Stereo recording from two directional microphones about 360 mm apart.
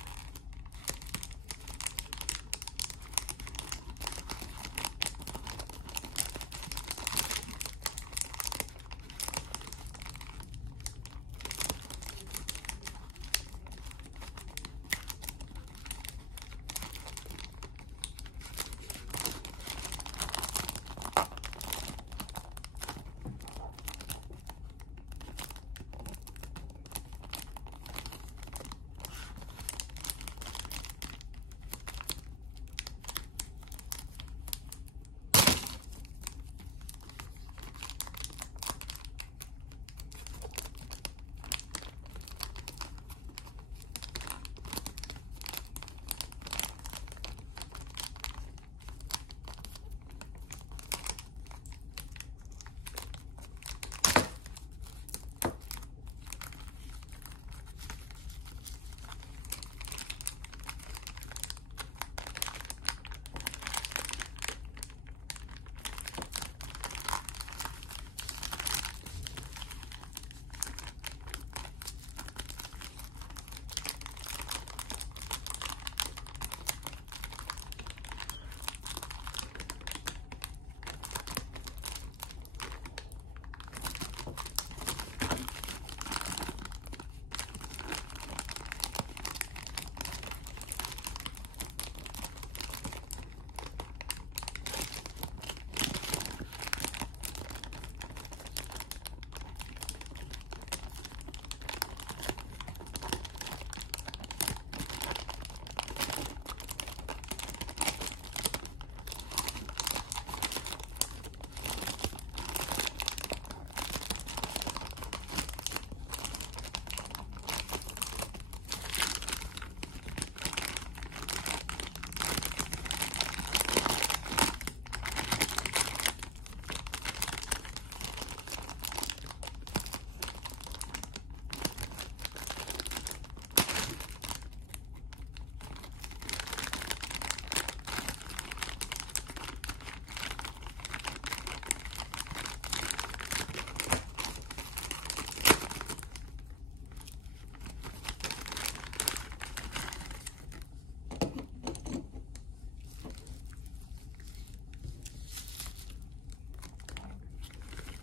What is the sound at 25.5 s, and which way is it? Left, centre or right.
Crumpling, centre.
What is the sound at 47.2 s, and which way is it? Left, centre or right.
Typing, centre.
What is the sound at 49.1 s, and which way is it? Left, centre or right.
Computer keyboard, centre.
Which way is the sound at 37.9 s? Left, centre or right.
Centre.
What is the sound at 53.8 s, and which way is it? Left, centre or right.
Typing, centre.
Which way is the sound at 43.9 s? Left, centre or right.
Centre.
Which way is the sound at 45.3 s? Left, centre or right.
Centre.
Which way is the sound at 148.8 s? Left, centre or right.
Centre.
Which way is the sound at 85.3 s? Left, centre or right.
Centre.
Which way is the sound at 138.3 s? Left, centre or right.
Centre.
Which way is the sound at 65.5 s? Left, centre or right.
Centre.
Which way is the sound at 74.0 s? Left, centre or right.
Centre.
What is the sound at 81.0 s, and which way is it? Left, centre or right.
Crumpling, centre.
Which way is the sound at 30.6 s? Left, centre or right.
Centre.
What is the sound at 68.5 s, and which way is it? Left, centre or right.
Crumpling, centre.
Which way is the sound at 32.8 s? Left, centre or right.
Centre.